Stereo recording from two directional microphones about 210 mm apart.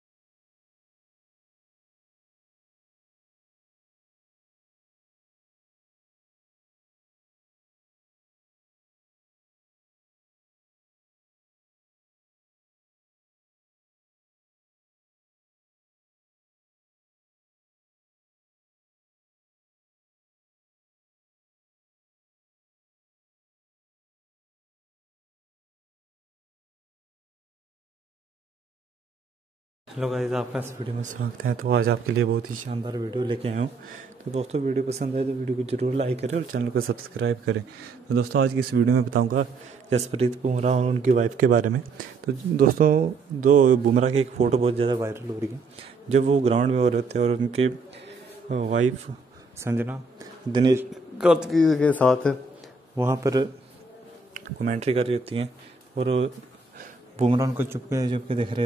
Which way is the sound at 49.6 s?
10° right (ahead or behind).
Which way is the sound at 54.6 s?
30° right (ahead or behind).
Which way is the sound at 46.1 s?
30° right (ahead or behind).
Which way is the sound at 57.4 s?
15° right (ahead or behind).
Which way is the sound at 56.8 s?
30° right (ahead or behind).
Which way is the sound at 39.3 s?
35° right (ahead or behind).